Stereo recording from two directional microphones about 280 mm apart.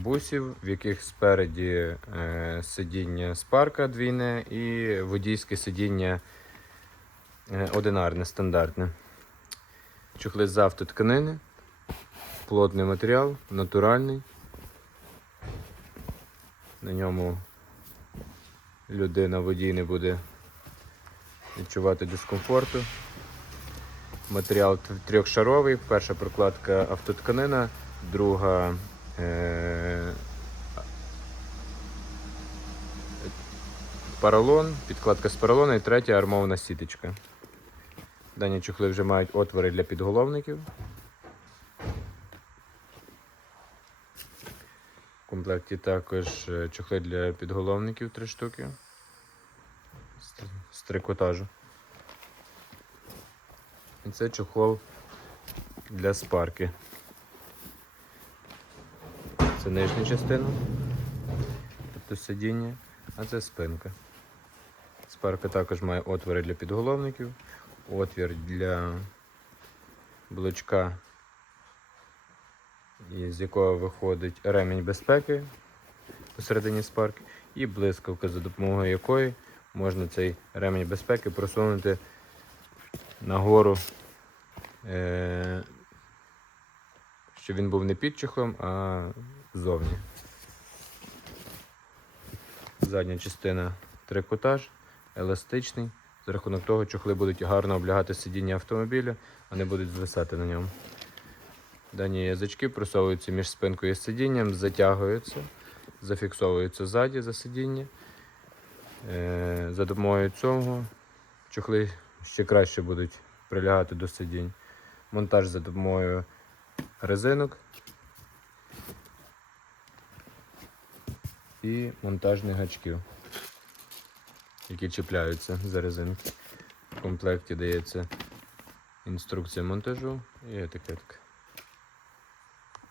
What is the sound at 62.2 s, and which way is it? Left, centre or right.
Speech, centre.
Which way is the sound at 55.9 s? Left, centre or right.
Centre.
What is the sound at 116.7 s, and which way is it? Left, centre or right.
Chopping, centre.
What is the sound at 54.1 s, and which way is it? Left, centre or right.
Speech, centre.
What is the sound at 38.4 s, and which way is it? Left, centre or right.
Speech, centre.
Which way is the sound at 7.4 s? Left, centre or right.
Centre.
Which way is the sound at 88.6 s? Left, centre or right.
Centre.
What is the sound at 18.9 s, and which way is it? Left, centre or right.
Speech, centre.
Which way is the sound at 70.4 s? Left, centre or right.
Centre.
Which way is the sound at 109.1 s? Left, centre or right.
Centre.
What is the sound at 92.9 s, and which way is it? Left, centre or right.
Speech, centre.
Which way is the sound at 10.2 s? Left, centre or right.
Centre.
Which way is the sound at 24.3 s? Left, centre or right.
Centre.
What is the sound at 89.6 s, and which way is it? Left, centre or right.
Speech, centre.